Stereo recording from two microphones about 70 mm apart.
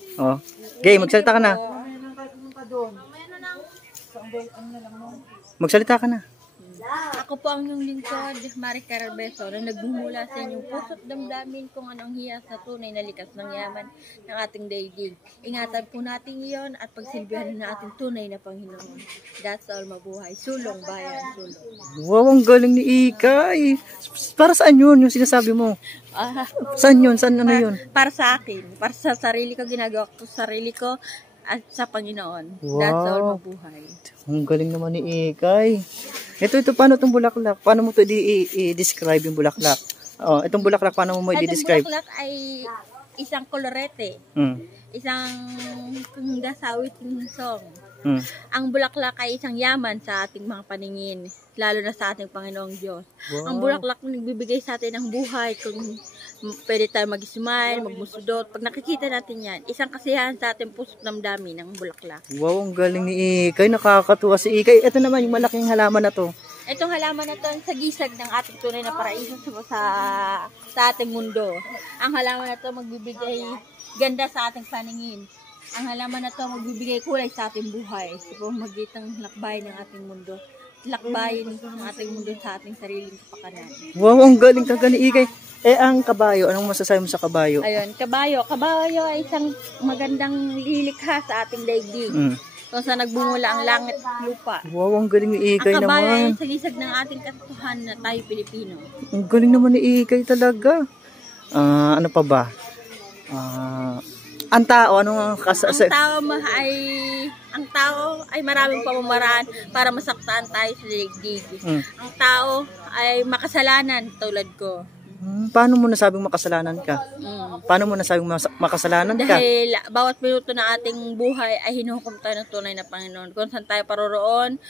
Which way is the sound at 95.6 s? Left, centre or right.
Right.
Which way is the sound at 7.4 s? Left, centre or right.
Right.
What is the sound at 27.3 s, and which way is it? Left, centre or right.
A woman's voice, right.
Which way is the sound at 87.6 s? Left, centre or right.
Right.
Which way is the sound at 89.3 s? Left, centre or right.
Right.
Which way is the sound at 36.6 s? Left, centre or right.
Right.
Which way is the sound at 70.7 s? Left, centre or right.
Right.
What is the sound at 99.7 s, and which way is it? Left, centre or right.
Speech, centre.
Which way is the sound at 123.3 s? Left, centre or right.
Right.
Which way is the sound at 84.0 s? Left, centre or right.
Centre.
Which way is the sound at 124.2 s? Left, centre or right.
Right.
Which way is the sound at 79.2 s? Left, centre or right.
Right.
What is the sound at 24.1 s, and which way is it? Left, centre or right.
Speech, centre.